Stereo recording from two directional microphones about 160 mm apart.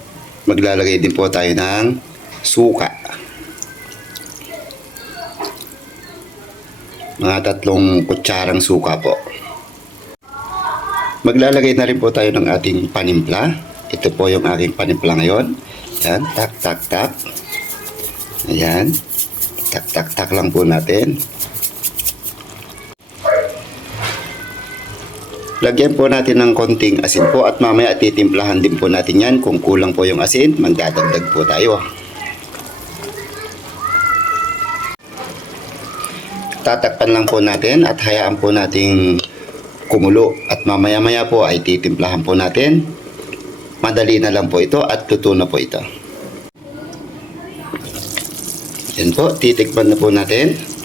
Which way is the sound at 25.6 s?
5° left (ahead or behind).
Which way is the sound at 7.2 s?
5° left (ahead or behind).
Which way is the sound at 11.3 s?
5° left (ahead or behind).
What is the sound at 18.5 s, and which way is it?
Speech, 15° left (ahead or behind).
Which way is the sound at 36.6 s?
5° left (ahead or behind).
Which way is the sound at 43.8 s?
5° left (ahead or behind).